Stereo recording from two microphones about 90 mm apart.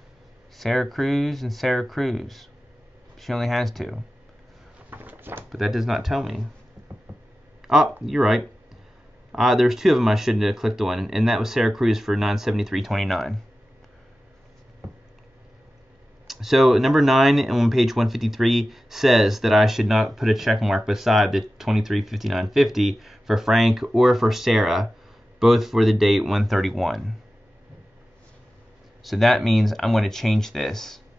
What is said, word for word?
Sarah Cruz and Sarah Cruz. She only has two. But that does not tell me. Oh, you're right. Uh, there's two of them I shouldn't have clicked on, and that was Sarah Cruz for nine seventy-three twenty-nine. So number nine on page one fifty-three says that I should not put a check mark beside the twenty-three fifty-nine fifty for Frank or for Sarah, both for the date one thirty-one. So that means I'm going to change this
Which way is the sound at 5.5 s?
Centre (ahead or behind).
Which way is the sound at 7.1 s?
15° right (ahead or behind).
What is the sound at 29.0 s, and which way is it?
Speech, centre (ahead or behind).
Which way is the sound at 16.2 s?
5° right (ahead or behind).